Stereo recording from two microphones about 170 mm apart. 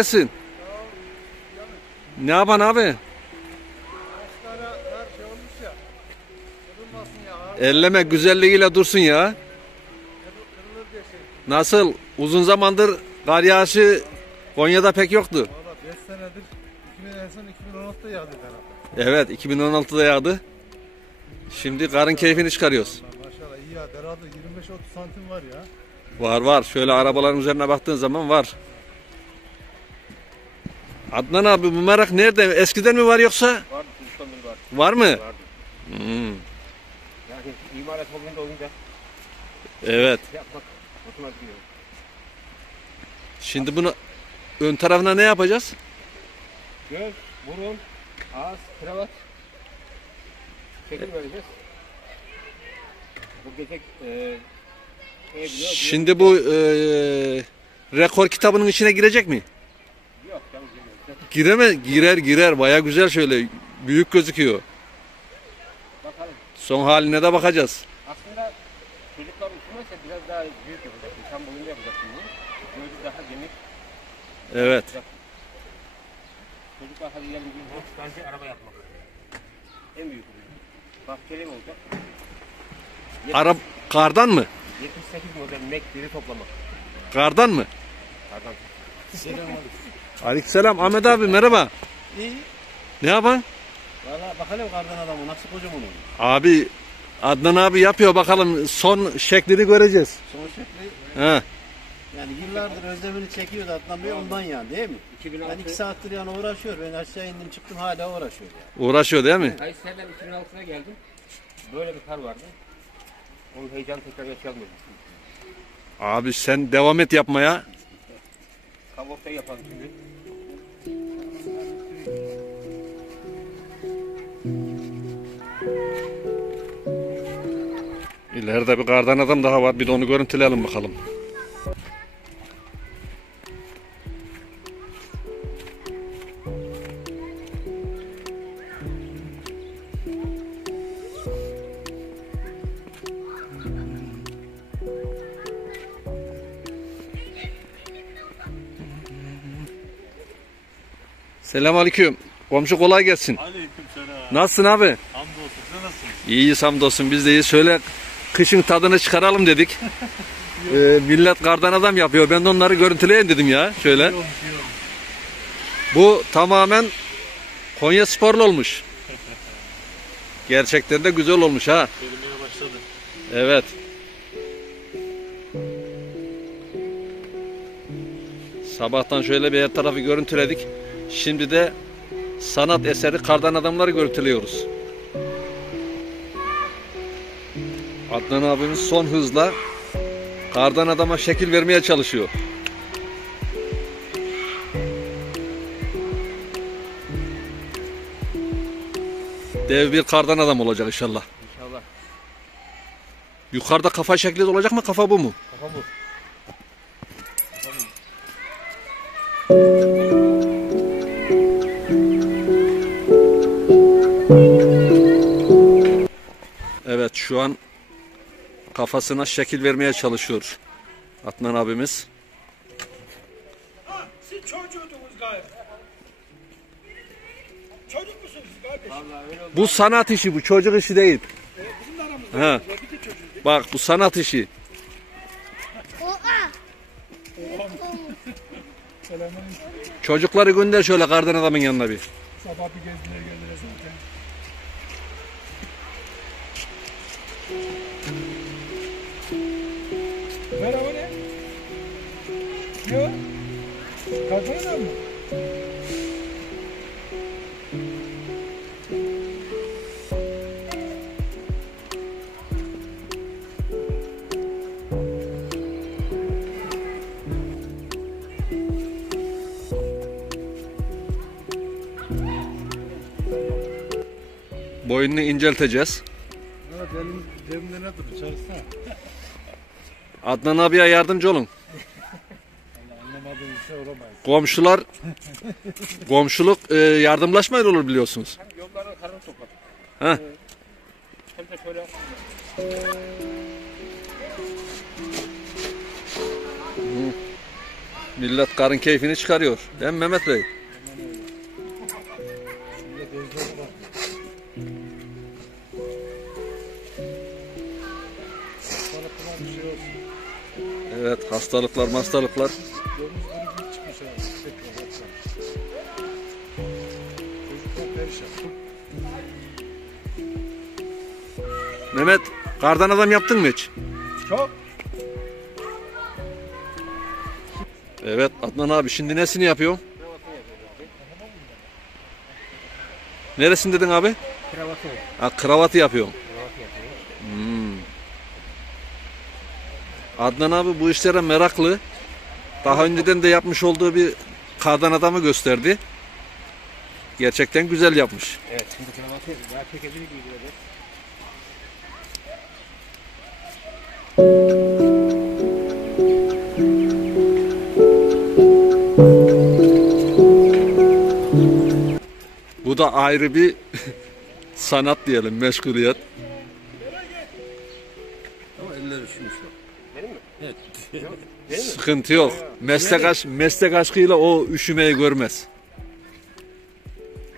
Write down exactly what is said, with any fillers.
Nesin? Ne yapan abi? Ağaçlara her şey olmuş ya. Kırılmasın ya. Elleme, güzelliğiyle dursun ya. Kırılır diye şey. Nasıl? Uzun zamandır kar yağışı Konya'da pek yoktu. Valla beş senedir. iki bin en son iki bin on altıda yağdı herhalde. Evet, iki bin on altıda yağdı. Şimdi karın keyfini çıkarıyoruz. Maşallah iyi ya. Herhalde yirmi beş otuz santim var ya. Var var. Şöyle arabaların üzerine baktığın zaman var. Adnan abi, bu merak nerede? Eskiden mi var yoksa? Vardı, çocukluğumuz var. Var mı? Vardı. Hmm. Yani imalat olunca olunca. Evet. Yapmak otomatik gidiyor. Şimdi bunu ön tarafına ne yapacağız? Göz, burun, ağız, kravat. Şekil vereceğiz. Bu getek, e, e, şimdi bu e, rekor kitabının içine girecek mi? Yok. Gireme, girer girer. Baya güzel, şöyle büyük gözüküyor. Bakalım. Son haline de bakacağız. Aslında çocuklar uçmazsa biraz daha büyük yapacak. Tam boyunda yapacaksın bunu. Gözü daha geniş. Evet. Çocuklar hadi gelin bir bence araba yapmak. En büyük oluyor. Bahçeli mi olacak? Araba kardan mı? yetmiş sekiz model Mac biri toplamak. Kardan mı? Kardan. Selamünaleyküm. Aleykümselam. Ahmet abi merhaba. İyi. Ne yapan? Valla bakalım kardan adamı nasıl kocaman oluyor. Abi Adnan abi yapıyor, bakalım son şeklini göreceğiz. Son şekli. He. Yani yıllardır özlemini çekiyordu Adnan Bey, ondan yani değil mi? iki bin altı. Ben iki saattir yani uğraşıyor. Ben aşağı indim çıktım, hala uğraşıyor yani. Uğraşıyor değil mi? Kayseri'den iki bin altıda geldim. Böyle bir kar vardı. Onun heyecanı tekrar yaşayalım. Abi sen devam et yapmaya. Kavortayı yapalım şimdi. İleride bir kardan adam daha var. Bir de onu görüntüleyelim bakalım. Selamünaleyküm. Komşu kolay gelsin. Aleykümselam. Nasılsın abi? Hamdolsun. Sen nasılsın? İyiyiz hamdolsun. Biz de iyi. Şöyle kışın tadını çıkaralım dedik. ee, millet kardan adam yapıyor. Ben de onları görüntüleyeyim dedim ya. Şöyle. Yok, yok. Bu tamamen Konya sporlu olmuş. Gerçekten de güzel olmuş ha. Görünmeye başladı. Evet. Sabahtan şöyle bir her tarafı görüntüledik. Şimdi de sanat eseri kardan adamları görüntülüyoruz. Adnan abimiz son hızla kardan adama şekil vermeye çalışıyor. Dev bir kardan adam olacak inşallah. Yukarıda kafa şekli de olacak mı? Kafa bu mu? Kafa bu. Kafa bu. Evet, şu an kafasına şekil vermeye çalışıyor Adnan abimiz. Ha, siz çocuğudunuz galiba. Çocuk musunuz kardeşim? Bu sanat işi, bu çocuk işi değil. Ee, bizim de aramızda. Ha. Bak, bu sanat işi. Çocukları gönder şöyle kardan adamın yanına bir. Sabah bir gezdiler geldiler zaten. Merhaba ne? Ne o? Kardan adam mı? Boynunu incelteceğiz. Evet, benim cebimde ne durur? Çalışsana. Adnan abiye yardımcı olun. Anlamadığım bir şey olamayız. Komşular, komşuluk e, yardımlaşmayla olur biliyorsunuz. Yolları karın sokar. Ha. Hem de şöyle. Millet karın keyfini çıkarıyor. Değil mi Mehmet Bey? Evet, hastalıklar, hastalıklar. Mehmet, kardan adam yaptın mı hiç? Çok. Evet Adnan abi, şimdi nesini yapıyorsun? Neresini dedin abi? Kravatı. Ha, kravatı yapıyorsun. Kravatı yapıyorum. Hmm. Adnan abi bu işlere meraklı. Daha önceden de yapmış olduğu bir kardan adamı gösterdi. Gerçekten güzel yapmış. Evet, şimdi kravatı daha çekebilir miyiz? Bu da ayrı bir sanat diyelim, meşguliyet. Ama eller üşümüş. Benim mi? Evet. Benim mi? Sıkıntı yok. Meslek, aş meslek aşkıyla o üşümeyi görmez.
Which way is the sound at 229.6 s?
Centre (ahead or behind).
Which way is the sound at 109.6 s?
75° right (ahead or behind).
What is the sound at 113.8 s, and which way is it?
Speech, 15° right (ahead or behind).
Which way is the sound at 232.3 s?
Centre (ahead or behind).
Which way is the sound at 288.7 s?
15° right (ahead or behind).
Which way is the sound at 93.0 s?
Centre (ahead or behind).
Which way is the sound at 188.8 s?
Centre (ahead or behind).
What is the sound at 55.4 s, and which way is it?
Speech, centre (ahead or behind).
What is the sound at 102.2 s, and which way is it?
Speech, 15° left (ahead or behind).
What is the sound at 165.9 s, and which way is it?
Speech, centre (ahead or behind).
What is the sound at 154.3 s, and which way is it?
Speech, 10° left (ahead or behind).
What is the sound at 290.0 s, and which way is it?
Speech, centre (ahead or behind).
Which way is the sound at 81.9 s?
20° right (ahead or behind).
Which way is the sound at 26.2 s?
5° right (ahead or behind).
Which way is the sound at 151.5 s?
10° left (ahead or behind).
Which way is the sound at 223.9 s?
30° left (ahead or behind).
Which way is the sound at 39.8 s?
Centre (ahead or behind).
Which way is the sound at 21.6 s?
5° right (ahead or behind).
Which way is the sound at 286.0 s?
Centre (ahead or behind).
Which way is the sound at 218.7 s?
Centre (ahead or behind).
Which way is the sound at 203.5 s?
Centre (ahead or behind).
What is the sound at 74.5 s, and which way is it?
A man's voice, centre (ahead or behind).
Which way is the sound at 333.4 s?
Centre (ahead or behind).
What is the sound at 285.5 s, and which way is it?
Speech, 15° right (ahead or behind).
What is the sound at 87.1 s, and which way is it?
A man's voice, centre (ahead or behind).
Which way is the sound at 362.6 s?
Centre (ahead or behind).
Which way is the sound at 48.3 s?
25° right (ahead or behind).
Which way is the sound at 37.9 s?
15° right (ahead or behind).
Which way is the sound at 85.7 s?
15° right (ahead or behind).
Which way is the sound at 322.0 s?
Centre (ahead or behind).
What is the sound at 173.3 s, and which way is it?
Speech, 5° left (ahead or behind).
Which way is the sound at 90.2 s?
15° left (ahead or behind).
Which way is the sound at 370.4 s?
30° right (ahead or behind).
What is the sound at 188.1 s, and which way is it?
Speech, centre (ahead or behind).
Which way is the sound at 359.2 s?
Centre (ahead or behind).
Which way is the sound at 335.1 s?
5° right (ahead or behind).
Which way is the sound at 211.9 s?
Centre (ahead or behind).